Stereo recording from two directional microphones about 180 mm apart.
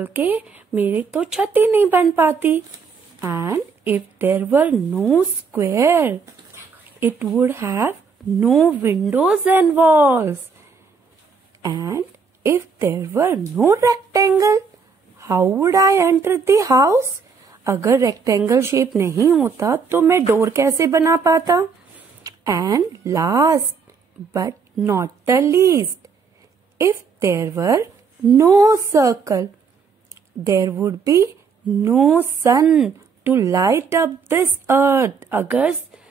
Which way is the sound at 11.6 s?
20° right (ahead or behind).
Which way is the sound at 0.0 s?
10° right (ahead or behind).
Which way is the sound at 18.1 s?
20° right (ahead or behind).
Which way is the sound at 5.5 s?
15° right (ahead or behind).